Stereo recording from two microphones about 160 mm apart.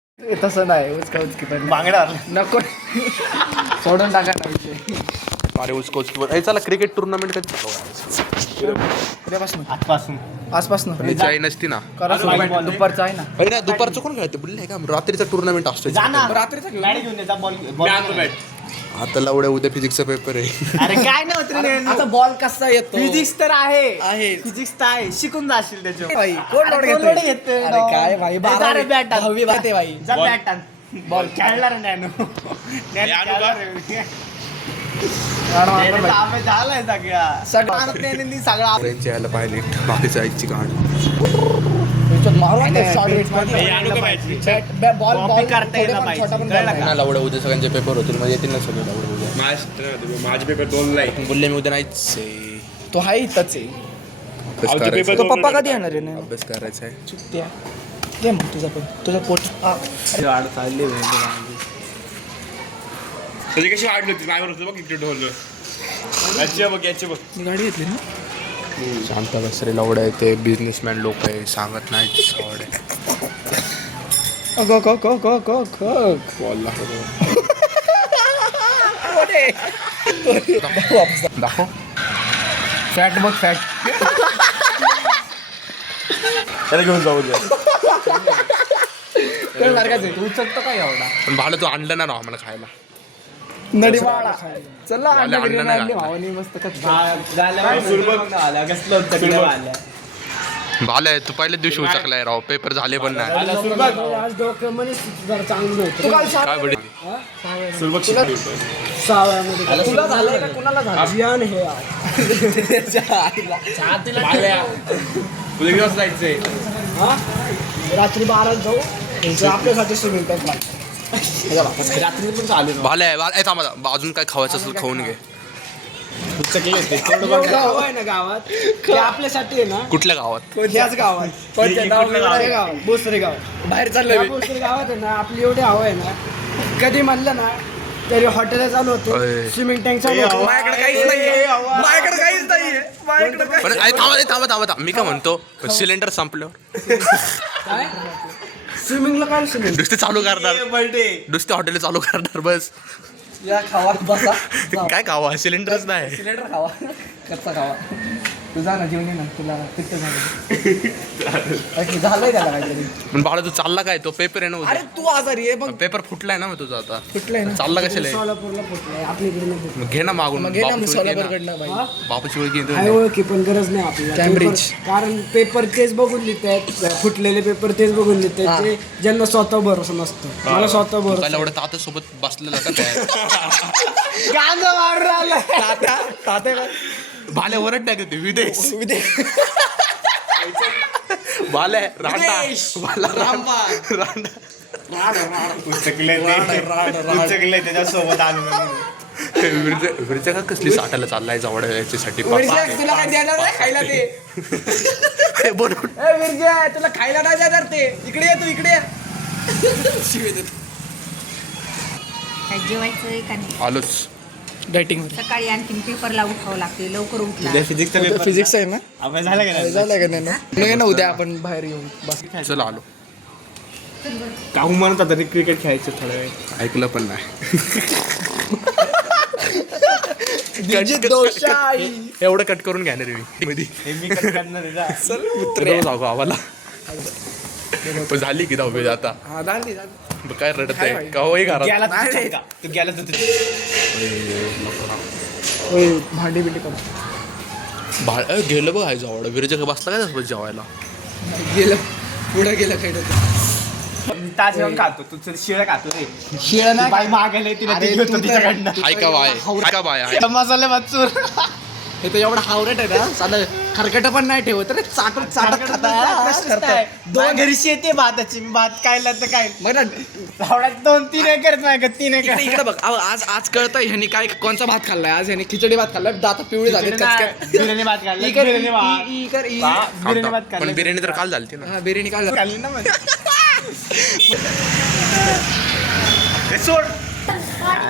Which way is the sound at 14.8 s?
25° left (ahead or behind).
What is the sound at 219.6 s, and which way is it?
Speech, 60° left (ahead or behind).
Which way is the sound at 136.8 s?
90° left.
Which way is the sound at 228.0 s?
15° left (ahead or behind).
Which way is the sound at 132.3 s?
55° left (ahead or behind).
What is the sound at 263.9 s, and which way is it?
Speech, 40° left (ahead or behind).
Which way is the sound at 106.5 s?
40° left (ahead or behind).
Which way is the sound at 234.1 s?
20° left (ahead or behind).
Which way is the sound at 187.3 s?
15° right (ahead or behind).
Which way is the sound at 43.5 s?
70° left (ahead or behind).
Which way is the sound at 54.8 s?
5° left (ahead or behind).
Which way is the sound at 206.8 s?
90° left.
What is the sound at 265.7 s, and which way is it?
Speech, 40° left (ahead or behind).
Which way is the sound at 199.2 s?
Centre (ahead or behind).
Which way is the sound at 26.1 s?
75° left (ahead or behind).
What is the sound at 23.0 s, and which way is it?
Speech, 40° left (ahead or behind).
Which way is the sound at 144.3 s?
20° left (ahead or behind).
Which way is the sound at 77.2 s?
65° left (ahead or behind).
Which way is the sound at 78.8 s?
65° left (ahead or behind).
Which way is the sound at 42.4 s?
50° left (ahead or behind).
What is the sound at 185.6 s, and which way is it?
A man's voice, 55° left (ahead or behind).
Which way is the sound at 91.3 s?
Centre (ahead or behind).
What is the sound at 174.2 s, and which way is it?
Speech, 70° left (ahead or behind).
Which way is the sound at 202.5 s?
90° left.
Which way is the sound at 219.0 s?
45° right (ahead or behind).